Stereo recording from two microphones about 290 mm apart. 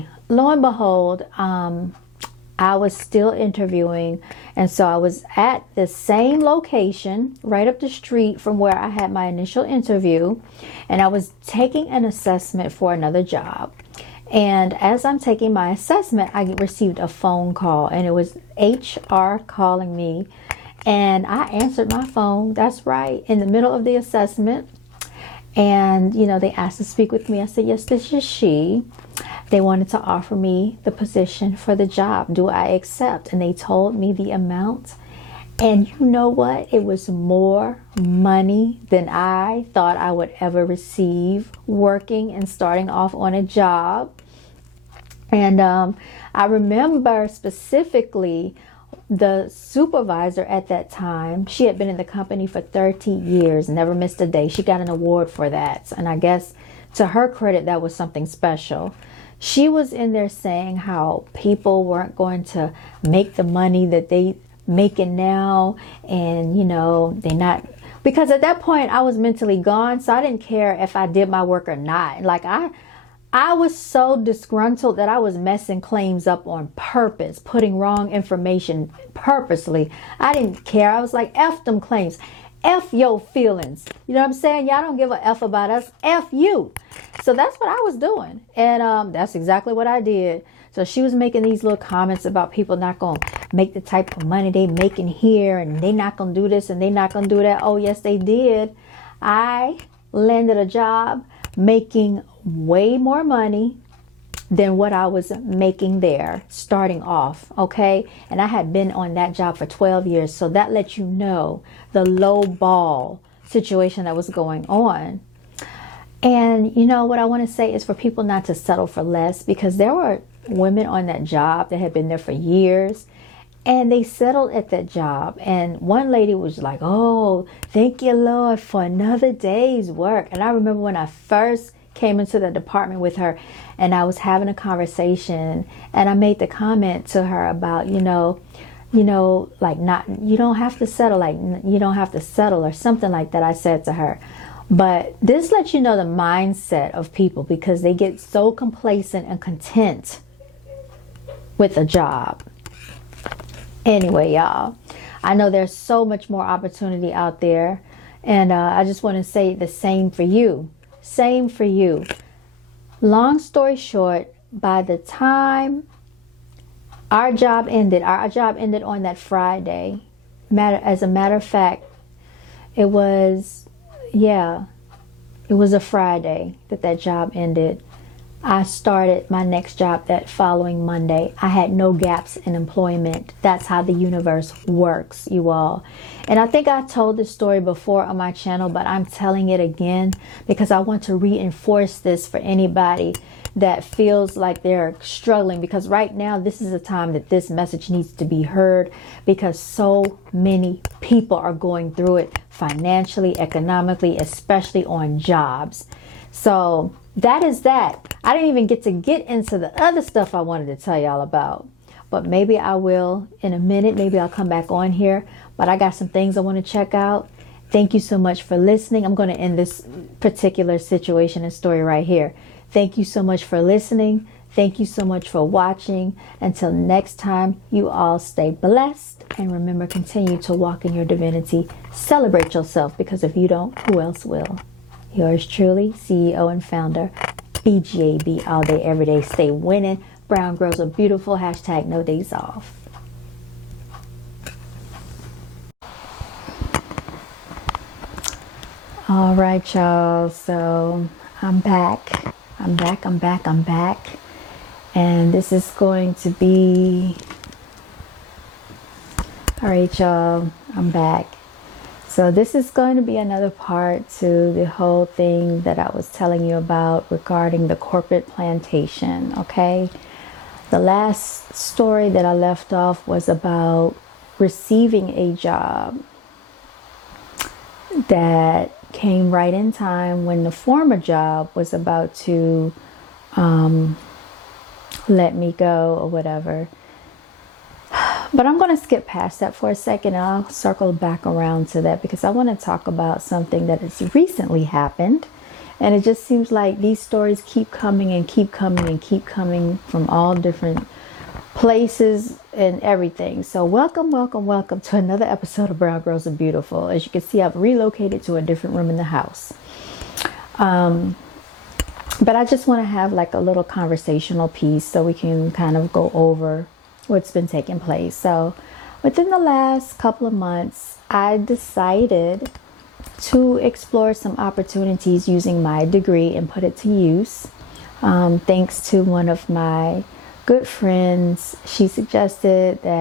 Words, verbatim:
lo and behold, um, I was still interviewing, and so I was at the same location right up the street from where I had my initial interview, and I was taking an assessment for another job. And as I'm taking my assessment, I received a phone call, and it was H R calling me, and I answered my phone. That's right, in the middle of the assessment. And you know, they asked to speak with me. I said, yes, this is she. They wanted to offer me the position for the job. Do I accept? And they told me the amount. And you know what? It was more money than I thought I would ever receive working and starting off on a job. And um, I remember specifically the supervisor at that time. She had been in the company for thirty years, never missed a day. She got an award for that. And I guess to her credit, that was something special. She was in there saying how people weren't going to make the money that they making now, and you know, they not, because at that point I was mentally gone, so I didn't care if I did my work or not. Like I I was so disgruntled that I was messing claims up on purpose, putting wrong information purposely. I didn't care. I was like, F them claims, F your feelings. You know what I'm saying? Y'all don't give a F about us. F you. So that's what I was doing. And um, that's exactly what I did. So she was making these little comments about people not going to make the type of money they making here, and they not going to do this and they not going to do that. Oh, yes, they did. I landed a job making way more money than what I was making there starting off. Okay. And I had been on that job for twelve years. So that lets you know the low ball situation that was going on. And you know what I want to say is for people not to settle for less, because there were women on that job that had been there for years, and they settled at that job. And one lady was like, oh, thank you, Lord, for another day's work. And I remember when I first came into the department with her, and I was having a conversation, and I made the comment to her about, you know, you know, like not, you don't have to settle, like you don't have to settle or something like that. I said to her. But this lets you know the mindset of people, because they get so complacent and content with a job. Anyway, y'all, I know there's so much more opportunity out there. And uh, I just want to say the same for you. Same for you. Long story short, by the time our job ended, our job ended on that Friday. Matter as a matter of fact, it was, yeah, it was a Friday that that job ended. I started my next job that following Monday. I had no gaps in employment. That's how the universe works, you all. And I think I told this story before on my channel, but I'm telling it again because I want to reinforce this for anybody that feels like they're struggling, because right now this is a time that this message needs to be heard, because so many people are going through it financially, economically, especially on jobs. So that is that. I didn't even get to get into the other stuff I wanted to tell y'all about, but maybe I will in a minute. Maybe I'll come back on here, but I got some things I want to check out. Thank you so much for listening. I'm going to end this particular situation and story right here. Thank you so much for listening. Thank you so much for watching. Until next time, you all stay blessed, and remember, continue to walk in your divinity. Celebrate yourself, because if you don't, who else will? Yours truly, C E O and founder, B G A B, all day, every day. Stay winning. Brown girls are beautiful. Hashtag no days off. All right, y'all. So I'm back. I'm back. I'm back. I'm back. And this is going to be... All right, y'all. I'm back. So this is going to be another part to the whole thing that I was telling you about regarding the corporate plantation, okay? The last story that I left off was about receiving a job that came right in time when the former job was about to um, let me go or whatever. But I'm going to skip past that for a second, and I'll circle back around to that, because I want to talk about something that has recently happened. And it just seems like these stories keep coming and keep coming and keep coming from all different places and everything. So welcome, welcome, welcome to another episode of Brown Girls Are Beautiful. As you can see, I've relocated to a different room in the house. Um, but I just want to have like a little conversational piece so we can kind of go over what's been taking place. So within the last couple of months, I decided to explore some opportunities using my degree and put it to use. Um, thanks to one of my good friends, she suggested that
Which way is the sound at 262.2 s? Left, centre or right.
Centre.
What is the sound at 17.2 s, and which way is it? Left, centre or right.
Speech, left.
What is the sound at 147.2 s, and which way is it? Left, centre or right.
A woman's voice, left.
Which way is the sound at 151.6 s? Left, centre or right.
Centre.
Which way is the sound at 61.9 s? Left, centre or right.
Centre.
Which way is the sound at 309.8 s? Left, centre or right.
Centre.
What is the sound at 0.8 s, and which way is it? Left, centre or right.
Speech, left.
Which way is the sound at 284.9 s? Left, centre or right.
Centre.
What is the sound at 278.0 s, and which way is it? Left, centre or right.
A woman's voice, centre.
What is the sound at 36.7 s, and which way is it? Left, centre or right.
Speech, centre.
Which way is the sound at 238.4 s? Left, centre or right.
Centre.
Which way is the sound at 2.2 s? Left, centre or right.
Centre.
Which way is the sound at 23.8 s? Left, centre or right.
Centre.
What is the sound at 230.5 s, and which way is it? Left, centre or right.
Speech, centre.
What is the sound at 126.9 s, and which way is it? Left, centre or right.
Speech, left.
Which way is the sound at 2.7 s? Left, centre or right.
Centre.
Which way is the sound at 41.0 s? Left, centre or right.
Left.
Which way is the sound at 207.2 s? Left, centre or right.
Centre.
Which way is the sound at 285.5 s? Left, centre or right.
Centre.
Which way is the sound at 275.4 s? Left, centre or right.
Centre.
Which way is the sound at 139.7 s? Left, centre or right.
Centre.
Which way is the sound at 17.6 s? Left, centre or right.
Centre.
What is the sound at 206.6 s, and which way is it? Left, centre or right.
Speech, left.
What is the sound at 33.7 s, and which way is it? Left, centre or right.
Speech, left.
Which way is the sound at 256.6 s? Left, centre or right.
Left.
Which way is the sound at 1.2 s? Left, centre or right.
Centre.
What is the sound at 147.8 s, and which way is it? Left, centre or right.
A woman's voice, centre.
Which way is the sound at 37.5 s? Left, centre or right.
Centre.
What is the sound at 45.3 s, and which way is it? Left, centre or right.
Speech, centre.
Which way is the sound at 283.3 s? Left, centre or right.
Centre.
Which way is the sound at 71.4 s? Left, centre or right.
Centre.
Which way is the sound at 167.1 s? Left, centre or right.
Centre.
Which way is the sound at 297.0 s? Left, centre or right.
Centre.